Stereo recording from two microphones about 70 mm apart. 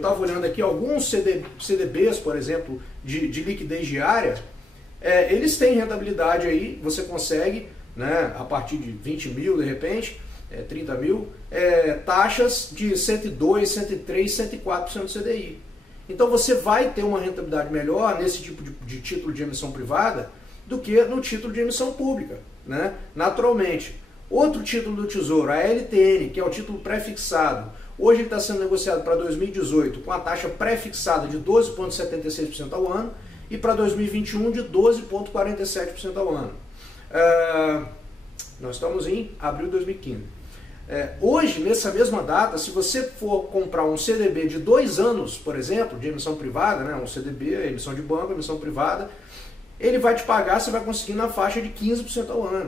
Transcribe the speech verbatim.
estava olhando aqui, alguns C D, C D Bs, por exemplo, de, de liquidez diária, é, eles têm rentabilidade aí, você consegue, né, a partir de vinte mil de repente, é, trinta mil, é, taxas de cento e dois, cento e três, cento e quatro por cento do C D I. Então você vai ter uma rentabilidade melhor nesse tipo de, de título de emissão privada do que no título de emissão pública, né? Naturalmente. Outro título do Tesouro, a L T N, que é o título pré-fixado, hoje ele está sendo negociado para dois mil e dezoito com a taxa pré-fixada de doze vírgula setenta e seis por cento ao ano e para dois mil e vinte e um de doze vírgula quarenta e sete por cento ao ano. Uh, nós estamos em abril de dois mil e quinze. É, hoje, nessa mesma data, se você for comprar um C D B de dois anos, por exemplo, de emissão privada, né, um C D B, emissão de banco, emissão privada, ele vai te pagar, você vai conseguir na faixa de quinze por cento ao ano.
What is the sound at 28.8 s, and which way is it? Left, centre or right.
A man's voice, centre.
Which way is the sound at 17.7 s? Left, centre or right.
Centre.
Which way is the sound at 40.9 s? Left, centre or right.
Centre.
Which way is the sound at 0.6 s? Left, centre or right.
Centre.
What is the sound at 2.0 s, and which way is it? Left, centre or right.
Speech, centre.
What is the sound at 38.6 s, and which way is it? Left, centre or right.
Speech, centre.